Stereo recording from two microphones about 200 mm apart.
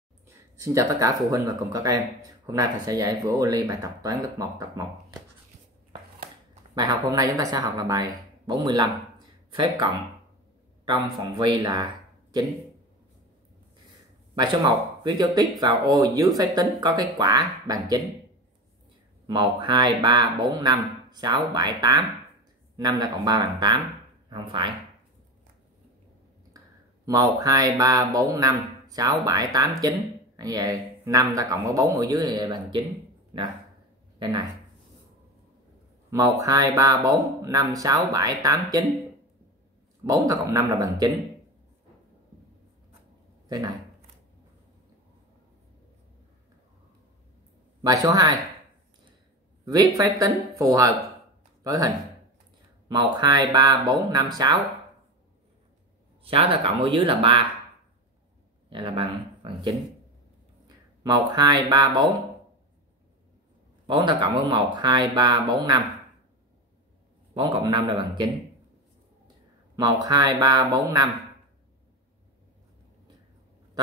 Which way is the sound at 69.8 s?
20° right (ahead or behind).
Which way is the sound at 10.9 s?
20° right (ahead or behind).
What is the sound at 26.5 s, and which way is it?
Speech, 20° right (ahead or behind).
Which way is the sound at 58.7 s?
25° right (ahead or behind).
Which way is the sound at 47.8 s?
15° right (ahead or behind).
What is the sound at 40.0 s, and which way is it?
A man's voice, 15° right (ahead or behind).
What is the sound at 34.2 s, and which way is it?
Speech, 20° right (ahead or behind).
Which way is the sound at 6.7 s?
20° right (ahead or behind).